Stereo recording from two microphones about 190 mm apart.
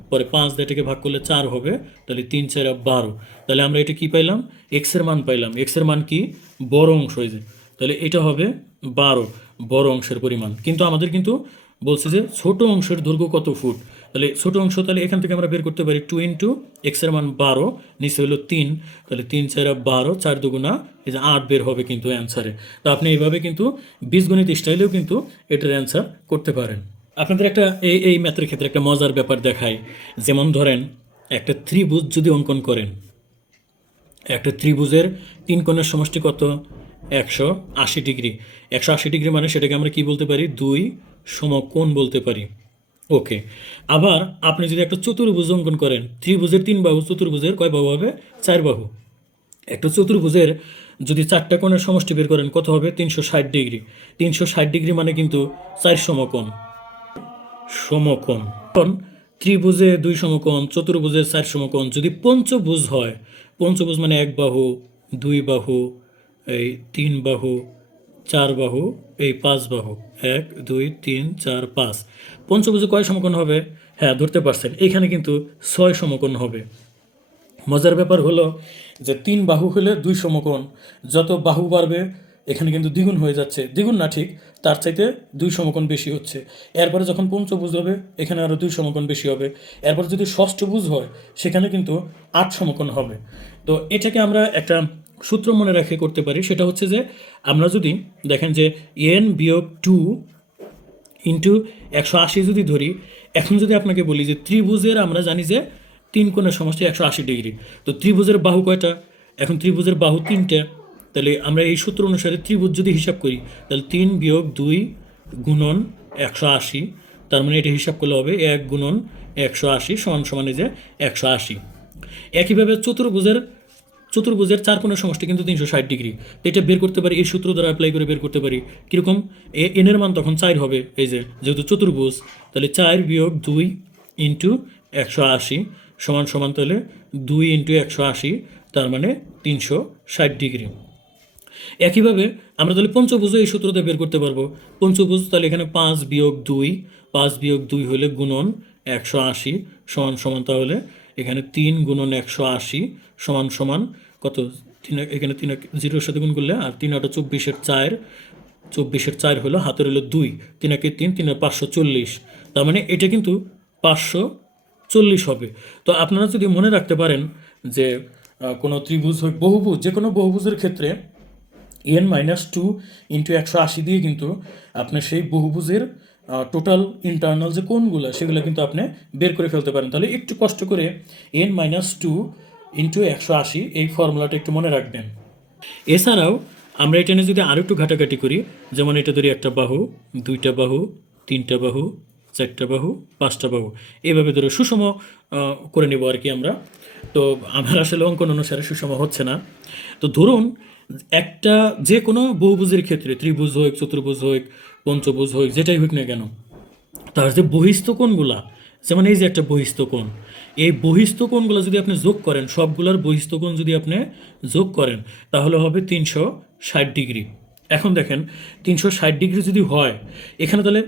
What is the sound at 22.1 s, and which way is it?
Speech, 30° right (ahead or behind).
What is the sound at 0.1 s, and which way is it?
Speech, 40° right (ahead or behind).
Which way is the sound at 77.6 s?
30° right (ahead or behind).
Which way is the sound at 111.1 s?
35° right (ahead or behind).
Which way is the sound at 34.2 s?
35° right (ahead or behind).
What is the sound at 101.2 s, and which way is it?
Speech, 30° right (ahead or behind).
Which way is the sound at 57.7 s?
35° right (ahead or behind).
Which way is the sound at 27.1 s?
35° right (ahead or behind).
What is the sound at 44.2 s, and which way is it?
Speech, 35° right (ahead or behind).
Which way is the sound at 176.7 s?
25° right (ahead or behind).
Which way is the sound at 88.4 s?
30° right (ahead or behind).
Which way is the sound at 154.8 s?
35° right (ahead or behind).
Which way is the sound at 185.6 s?
35° right (ahead or behind).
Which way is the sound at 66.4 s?
35° right (ahead or behind).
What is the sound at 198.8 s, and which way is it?
A man's voice, 20° right (ahead or behind).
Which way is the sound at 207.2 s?
45° right (ahead or behind).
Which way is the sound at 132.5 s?
35° right (ahead or behind).